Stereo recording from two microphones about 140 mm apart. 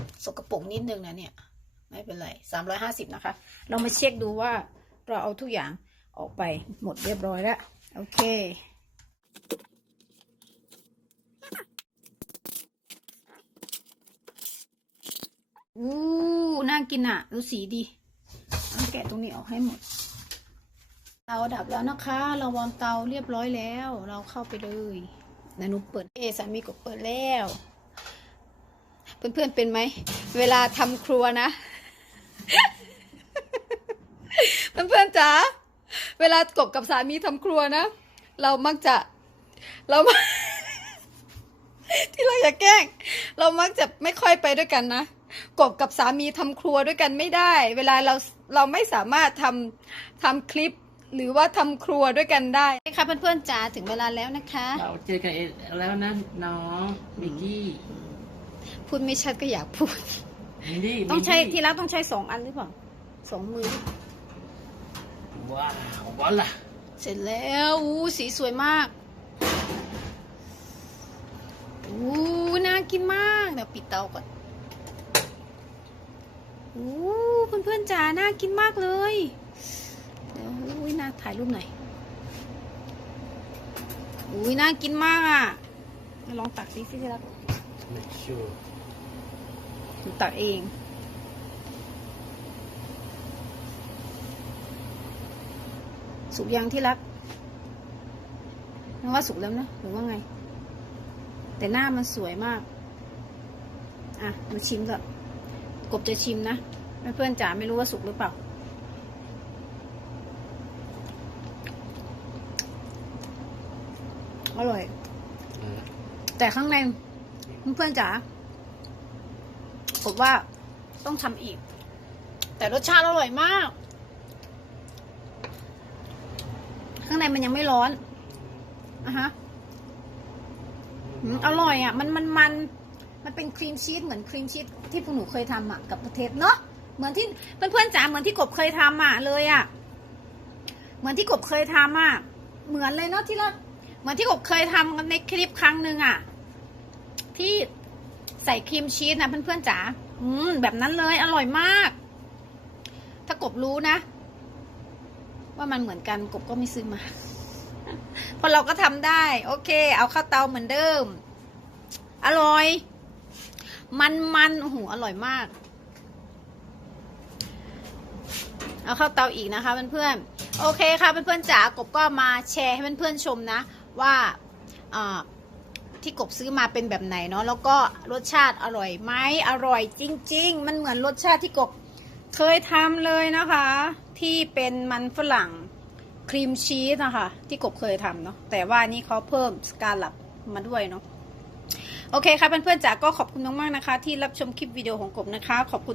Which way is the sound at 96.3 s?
25° right (ahead or behind).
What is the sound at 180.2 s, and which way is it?
A woman's voice, 20° right (ahead or behind).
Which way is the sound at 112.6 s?
15° right (ahead or behind).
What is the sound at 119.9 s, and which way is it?
A woman's voice, 20° right (ahead or behind).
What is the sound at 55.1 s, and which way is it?
A woman's voice, 85° right.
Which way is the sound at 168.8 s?
5° right (ahead or behind).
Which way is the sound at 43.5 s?
Centre (ahead or behind).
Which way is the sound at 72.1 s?
Centre (ahead or behind).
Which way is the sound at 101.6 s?
20° right (ahead or behind).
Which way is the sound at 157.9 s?
20° right (ahead or behind).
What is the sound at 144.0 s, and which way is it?
A woman's voice, 5° right (ahead or behind).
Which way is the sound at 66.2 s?
90° right.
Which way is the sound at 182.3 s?
15° right (ahead or behind).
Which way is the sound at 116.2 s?
25° right (ahead or behind).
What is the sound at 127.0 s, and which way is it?
A woman's voice, 10° right (ahead or behind).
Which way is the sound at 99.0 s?
25° right (ahead or behind).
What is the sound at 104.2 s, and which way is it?
A woman's voice, 20° right (ahead or behind).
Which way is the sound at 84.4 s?
Centre (ahead or behind).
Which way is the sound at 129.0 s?
20° right (ahead or behind).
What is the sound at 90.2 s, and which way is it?
A woman's voice, 15° right (ahead or behind).